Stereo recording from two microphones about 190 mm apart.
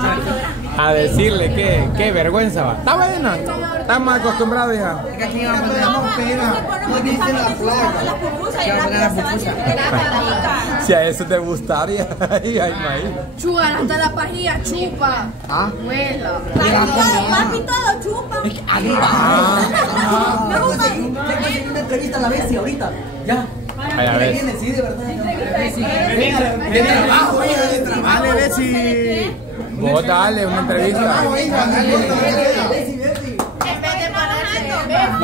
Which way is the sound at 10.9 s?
20° right (ahead or behind).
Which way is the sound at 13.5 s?
65° right (ahead or behind).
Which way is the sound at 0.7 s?
30° right (ahead or behind).